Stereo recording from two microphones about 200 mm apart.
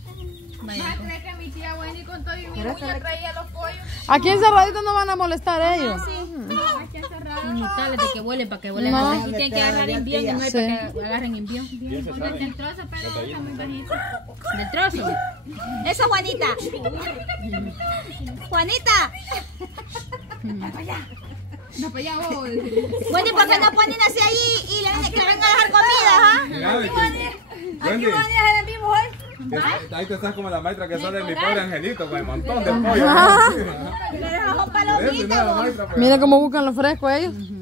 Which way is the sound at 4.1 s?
5° right (ahead or behind).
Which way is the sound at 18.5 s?
50° right (ahead or behind).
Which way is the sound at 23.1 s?
55° right (ahead or behind).